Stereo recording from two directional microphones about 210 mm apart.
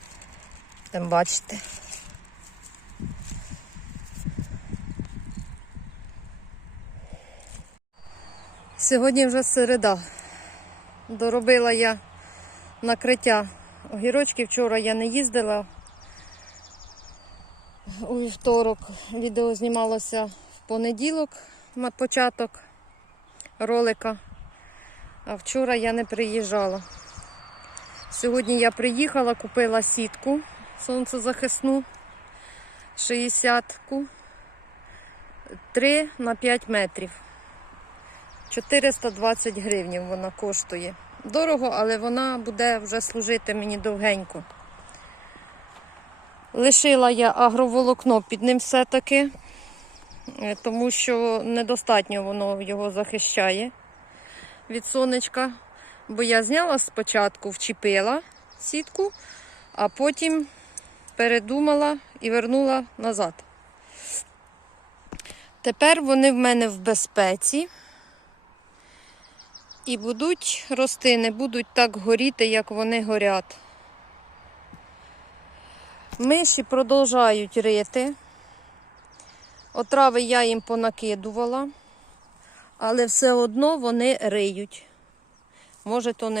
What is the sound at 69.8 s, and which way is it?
Speech, centre (ahead or behind).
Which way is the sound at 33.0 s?
5° left (ahead or behind).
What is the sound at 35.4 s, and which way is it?
Speech, 10° left (ahead or behind).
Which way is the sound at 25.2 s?
5° left (ahead or behind).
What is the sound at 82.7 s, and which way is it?
Speech, 15° left (ahead or behind).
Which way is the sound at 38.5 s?
10° left (ahead or behind).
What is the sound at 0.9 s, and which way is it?
Speech, 15° left (ahead or behind).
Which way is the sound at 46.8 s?
Centre (ahead or behind).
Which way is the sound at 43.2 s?
10° left (ahead or behind).